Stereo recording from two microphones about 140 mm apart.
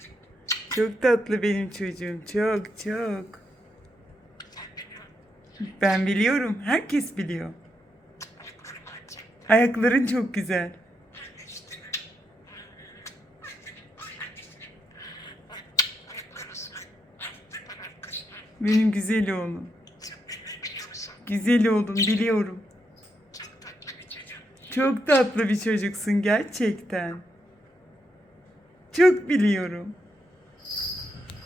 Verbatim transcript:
Çok tatlı benim çocuğum. Çok çok. Ben biliyorum. Herkes biliyor. Ayakların çok güzel. Benim güzel oğlum. Güzel oğlum, biliyorum. Çok tatlı bir çocuksun gerçekten. Çok biliyorum.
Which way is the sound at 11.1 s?
20° left (ahead or behind).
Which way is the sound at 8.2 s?
20° left (ahead or behind).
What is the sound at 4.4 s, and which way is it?
Drip, 30° left (ahead or behind).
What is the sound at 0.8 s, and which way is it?
Speech, centre (ahead or behind).